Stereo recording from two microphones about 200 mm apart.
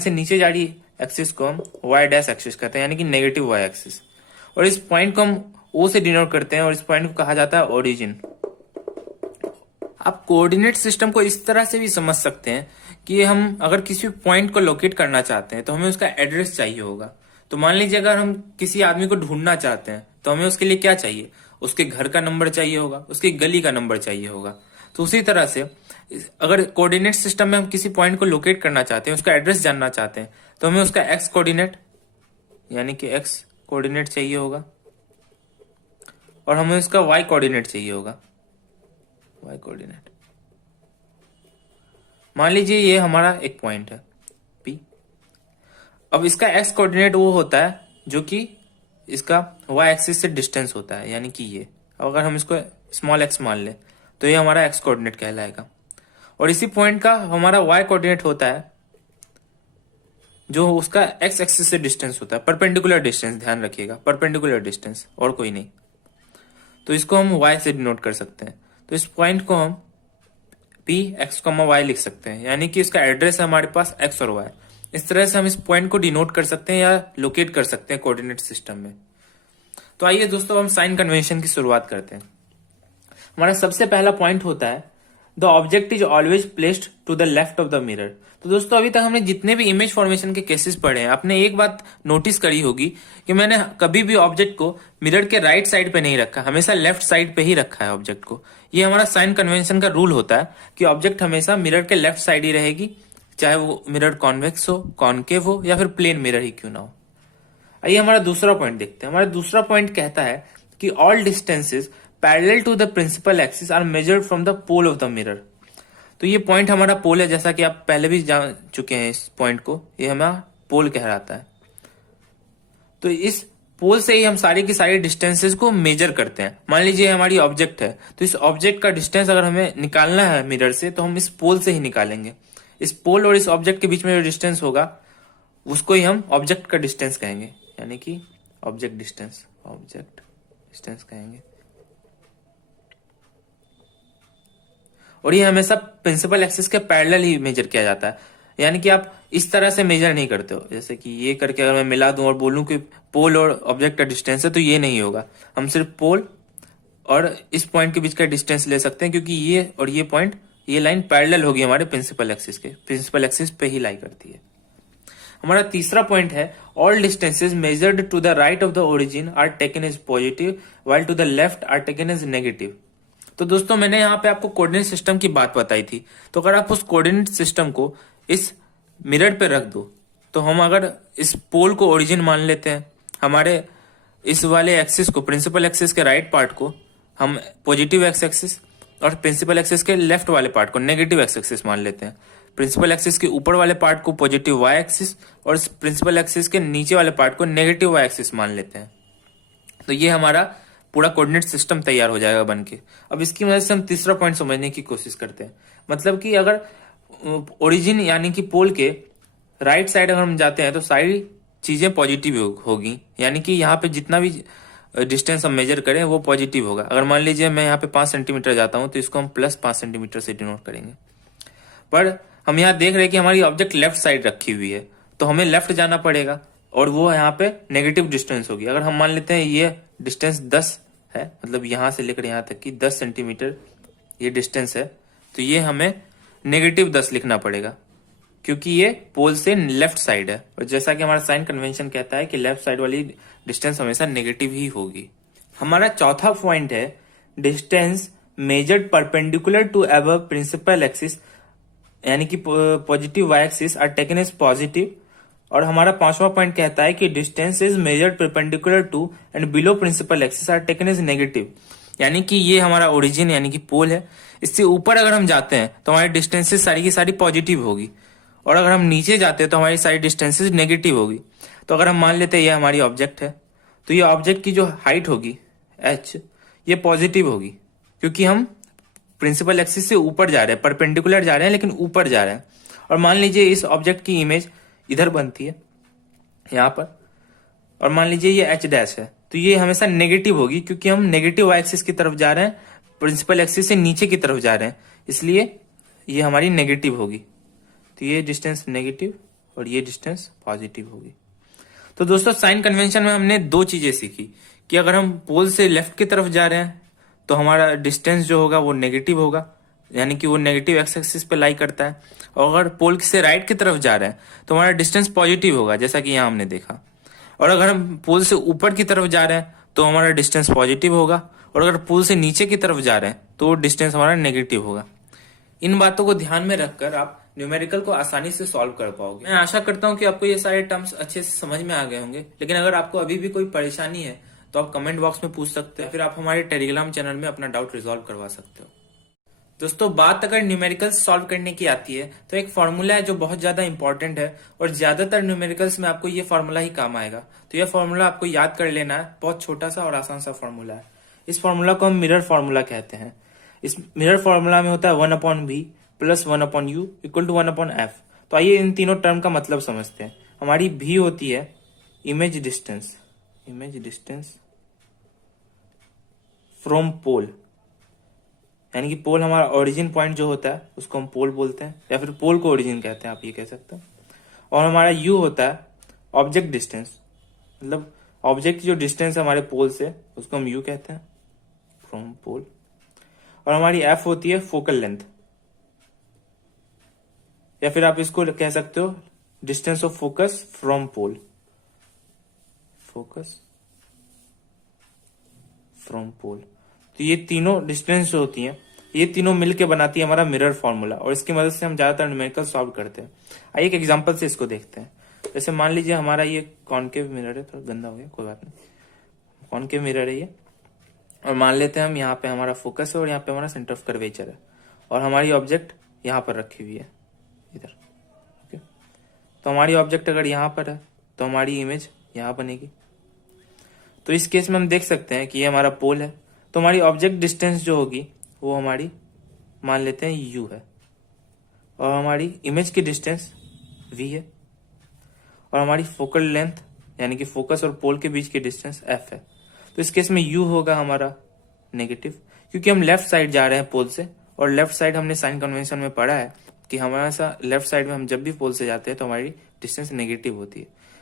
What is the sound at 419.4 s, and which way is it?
Speech, 40° left (ahead or behind).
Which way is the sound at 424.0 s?
40° left (ahead or behind).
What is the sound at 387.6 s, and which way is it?
A man's voice, 35° left (ahead or behind).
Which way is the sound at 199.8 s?
55° left (ahead or behind).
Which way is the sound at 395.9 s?
35° left (ahead or behind).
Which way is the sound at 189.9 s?
55° left (ahead or behind).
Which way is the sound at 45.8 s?
55° left (ahead or behind).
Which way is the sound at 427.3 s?
40° left (ahead or behind).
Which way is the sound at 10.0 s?
60° left (ahead or behind).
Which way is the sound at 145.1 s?
50° left (ahead or behind).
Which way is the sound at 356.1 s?
40° left (ahead or behind).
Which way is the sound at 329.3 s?
60° left (ahead or behind).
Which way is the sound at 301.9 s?
40° left (ahead or behind).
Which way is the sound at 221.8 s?
50° left (ahead or behind).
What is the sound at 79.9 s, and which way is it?
Speech, 55° left (ahead or behind).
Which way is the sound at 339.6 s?
50° left (ahead or behind).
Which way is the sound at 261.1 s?
45° left (ahead or behind).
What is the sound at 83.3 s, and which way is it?
Speech, 40° left (ahead or behind).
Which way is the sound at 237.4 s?
50° left (ahead or behind).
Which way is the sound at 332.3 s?
55° left (ahead or behind).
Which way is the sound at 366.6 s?
35° left (ahead or behind).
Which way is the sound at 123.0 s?
45° left (ahead or behind).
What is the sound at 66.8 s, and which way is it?
Speech, 55° left (ahead or behind).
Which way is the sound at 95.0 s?
60° left (ahead or behind).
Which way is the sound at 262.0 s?
60° left (ahead or behind).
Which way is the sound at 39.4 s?
50° left (ahead or behind).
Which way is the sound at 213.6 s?
55° left (ahead or behind).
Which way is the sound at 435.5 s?
40° left (ahead or behind).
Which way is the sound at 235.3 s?
60° left (ahead or behind).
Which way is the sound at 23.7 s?
55° left (ahead or behind).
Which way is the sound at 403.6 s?
40° left (ahead or behind).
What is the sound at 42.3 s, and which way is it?
Speech, 50° left (ahead or behind).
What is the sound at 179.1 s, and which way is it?
Speech, 60° left (ahead or behind).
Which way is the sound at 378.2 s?
35° left (ahead or behind).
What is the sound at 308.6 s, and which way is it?
Speech, 60° left (ahead or behind).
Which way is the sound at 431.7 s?
40° left (ahead or behind).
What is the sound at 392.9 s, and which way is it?
Speech, 35° left (ahead or behind).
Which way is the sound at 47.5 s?
50° left (ahead or behind).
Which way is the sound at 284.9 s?
45° left (ahead or behind).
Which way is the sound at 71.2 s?
55° left (ahead or behind).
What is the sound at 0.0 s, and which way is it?
Speech, 45° left (ahead or behind).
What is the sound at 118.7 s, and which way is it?
Speech, 50° left (ahead or behind).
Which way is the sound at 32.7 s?
55° left (ahead or behind).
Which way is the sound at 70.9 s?
55° left (ahead or behind).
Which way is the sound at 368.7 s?
35° left (ahead or behind).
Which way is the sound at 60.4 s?
55° left (ahead or behind).